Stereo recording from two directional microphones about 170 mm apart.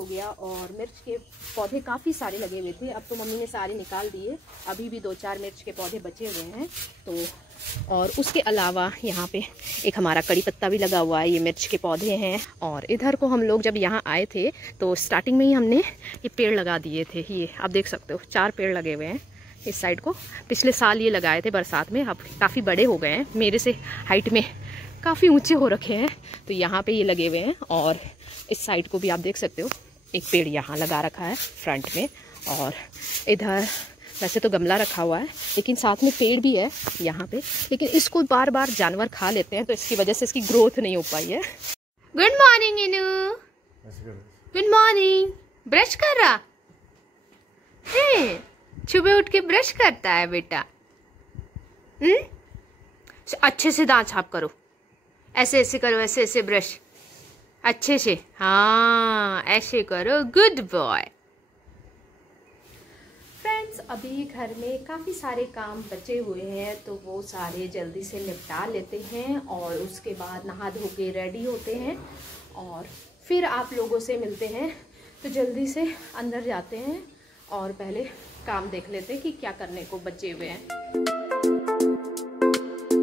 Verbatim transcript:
हो गया और मिर्च के पौधे काफ़ी सारे लगे हुए थे। अब तो मम्मी ने सारे निकाल दिए, अभी भी दो चार मिर्च के पौधे बचे हुए हैं। तो और उसके अलावा यहाँ पे एक हमारा कड़ी पत्ता भी लगा हुआ है, ये मिर्च के पौधे हैं। और इधर को हम लोग जब यहाँ आए थे तो स्टार्टिंग में ही हमने ये पेड़ लगा दिए थे, ये आप देख सकते हो चार पेड़ लगे हुए हैं इस साइड को। पिछले साल ये लगाए थे बरसात में, अब काफ़ी बड़े हो गए हैं, मेरे से हाइट में काफ़ी ऊंचे हो रखे हैं। तो यहाँ पे ये लगे हुए हैं और इस साइड को भी आप देख सकते हो एक पेड़ यहाँ लगा रखा है फ्रंट में। और इधर वैसे तो गमला रखा हुआ है लेकिन साथ में पेड़ भी है यहाँ पे, लेकिन इसको बार बार जानवर खा लेते हैं तो इसकी वजह से इसकी ग्रोथ नहीं हो पाई है। गुड मॉर्निंग इनू, गुड मॉर्निंग। ब्रश कर रहा है, सुबह उठ के ब्रश करता है बेटा। हम्म, अच्छे से दांत साफ करो, ऐसे ऐसे करो, ऐसे ऐसे ब्रश अच्छे से, हाँ ऐसे करो, गुड बॉय। फ्रेंड्स अभी घर में काफ़ी सारे काम बचे हुए हैं तो वो सारे जल्दी से निपटा लेते हैं और उसके बाद नहा धो के रेडी होते हैं और फिर आप लोगों से मिलते हैं। तो जल्दी से अंदर जाते हैं और पहले काम देख लेते हैं कि क्या करने को बचे हुए हैं।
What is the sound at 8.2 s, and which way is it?
Speech, 30° left (ahead or behind).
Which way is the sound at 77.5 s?
5° left (ahead or behind).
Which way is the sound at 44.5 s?
10° left (ahead or behind).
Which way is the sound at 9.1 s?
Centre (ahead or behind).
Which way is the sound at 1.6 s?
5° right (ahead or behind).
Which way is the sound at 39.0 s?
20° left (ahead or behind).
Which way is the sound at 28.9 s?
25° left (ahead or behind).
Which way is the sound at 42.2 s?
5° left (ahead or behind).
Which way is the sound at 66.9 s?
5° left (ahead or behind).